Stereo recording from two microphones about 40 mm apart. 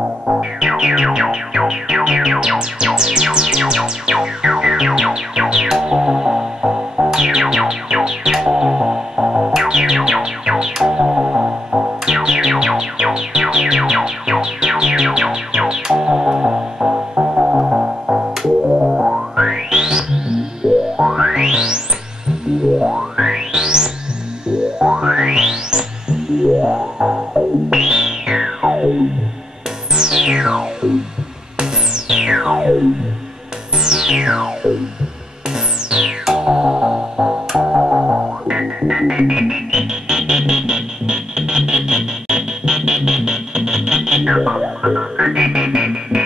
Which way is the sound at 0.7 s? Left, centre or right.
Centre.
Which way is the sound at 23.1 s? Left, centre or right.
Centre.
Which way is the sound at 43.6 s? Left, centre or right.
Centre.